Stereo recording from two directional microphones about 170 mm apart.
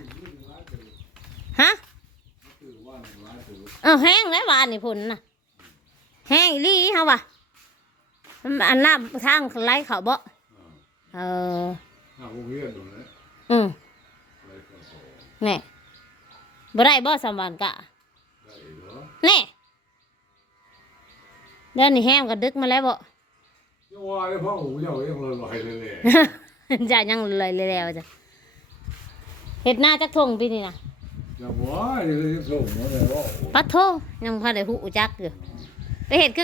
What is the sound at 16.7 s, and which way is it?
Speech, 25° left (ahead or behind).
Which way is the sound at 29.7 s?
30° left (ahead or behind).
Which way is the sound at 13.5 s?
35° left (ahead or behind).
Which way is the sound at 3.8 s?
20° left (ahead or behind).